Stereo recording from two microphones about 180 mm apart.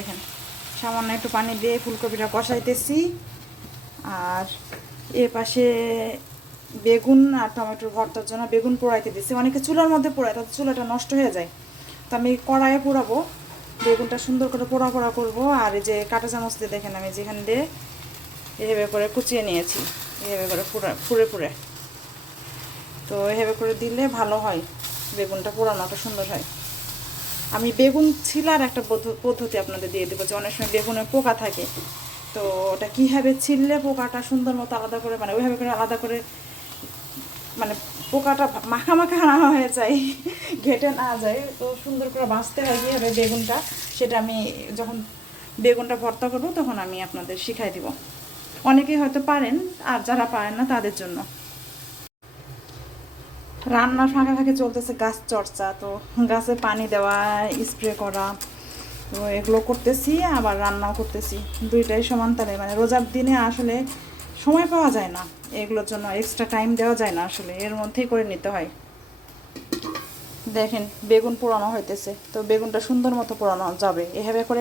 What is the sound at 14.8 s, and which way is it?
A woman's voice, 20° right (ahead or behind).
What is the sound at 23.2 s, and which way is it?
Speech, 10° right (ahead or behind).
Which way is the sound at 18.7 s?
5° right (ahead or behind).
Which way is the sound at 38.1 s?
10° right (ahead or behind).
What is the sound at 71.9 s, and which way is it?
Speech, centre (ahead or behind).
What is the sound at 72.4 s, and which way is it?
A woman's voice, 15° right (ahead or behind).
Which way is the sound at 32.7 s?
15° right (ahead or behind).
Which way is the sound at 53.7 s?
5° right (ahead or behind).